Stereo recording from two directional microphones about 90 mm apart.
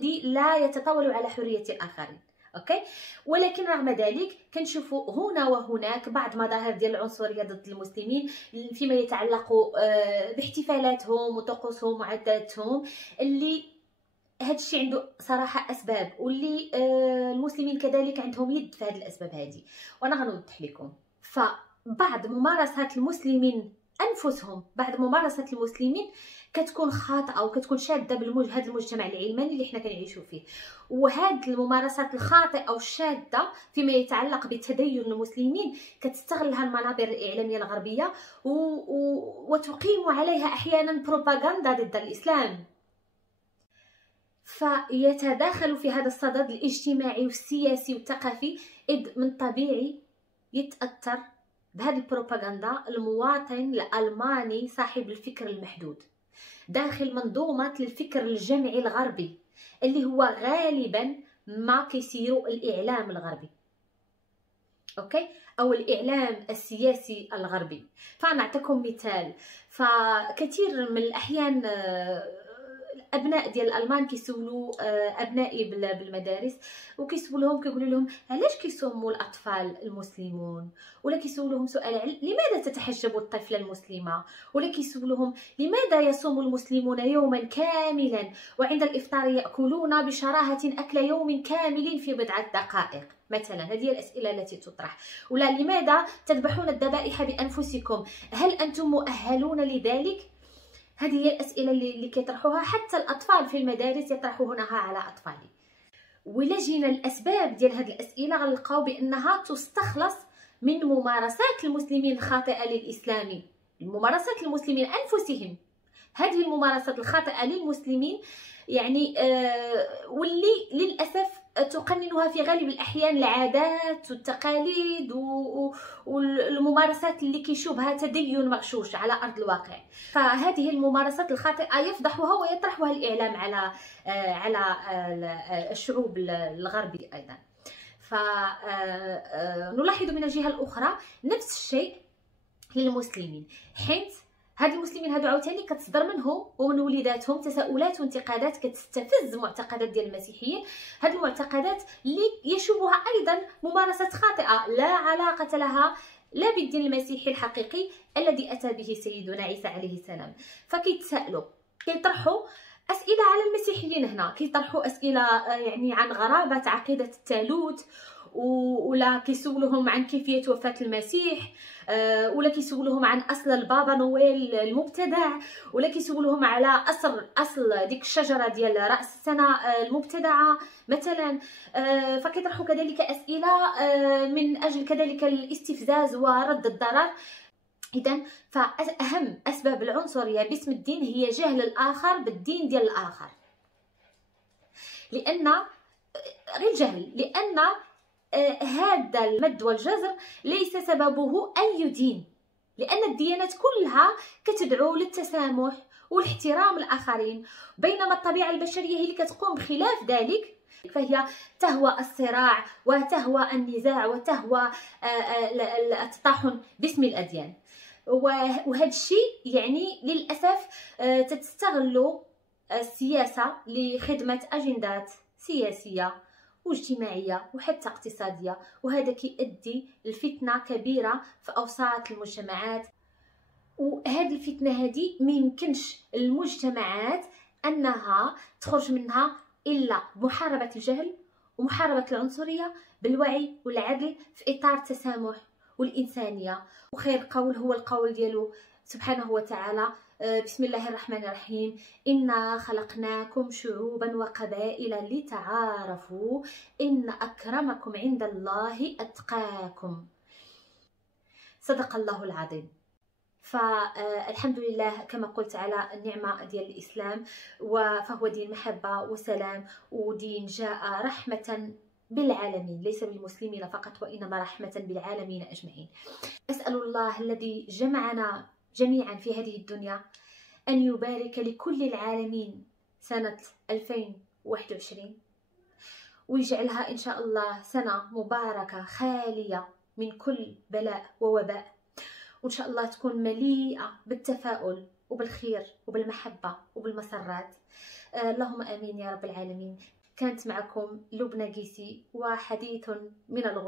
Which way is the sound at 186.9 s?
30° right (ahead or behind).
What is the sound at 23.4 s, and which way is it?
A woman's voice, 35° right (ahead or behind).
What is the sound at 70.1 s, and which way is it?
A woman's voice, 30° right (ahead or behind).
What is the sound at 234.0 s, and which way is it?
A woman's voice, 30° right (ahead or behind).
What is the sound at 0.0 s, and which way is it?
A woman's voice, 35° right (ahead or behind).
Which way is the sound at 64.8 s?
30° right (ahead or behind).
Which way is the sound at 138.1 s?
30° right (ahead or behind).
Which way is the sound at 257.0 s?
35° right (ahead or behind).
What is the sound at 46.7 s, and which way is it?
Speech, 35° right (ahead or behind).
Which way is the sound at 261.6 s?
35° right (ahead or behind).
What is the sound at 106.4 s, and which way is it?
A woman's voice, 30° right (ahead or behind).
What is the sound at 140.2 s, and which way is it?
A woman's voice, 30° right (ahead or behind).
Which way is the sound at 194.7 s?
30° right (ahead or behind).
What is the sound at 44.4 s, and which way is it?
A woman's voice, 35° right (ahead or behind).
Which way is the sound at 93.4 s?
30° right (ahead or behind).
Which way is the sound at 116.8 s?
30° right (ahead or behind).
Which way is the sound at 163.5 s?
30° right (ahead or behind).